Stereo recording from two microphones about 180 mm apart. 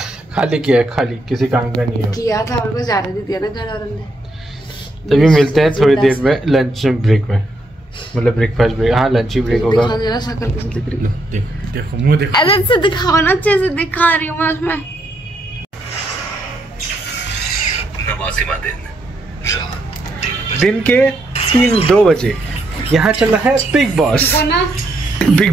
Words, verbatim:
खाली किया है, खाली किसी काम का नहीं है। किया था और ज्यादा दे दिया ना घर वालों ने। तभी मिलते हैं थोड़ी देर में लंच ब्रेक में, मतलब ब्रेकफास्ट ब्रेक। हाँ लंच ही ब्रेक होगा। देखो देखो मुँह देखो, ऐसे से दिखाओ ना, अच्छे से दिखा रही हूँ मैं उसमें। दिन के तीन दो बजे यहाँ चल रहा है बिग बॉस। बिग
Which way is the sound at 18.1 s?
10° left (ahead or behind).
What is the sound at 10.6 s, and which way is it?
A man's voice, 5° left (ahead or behind).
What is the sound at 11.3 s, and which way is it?
Speech, 55° right (ahead or behind).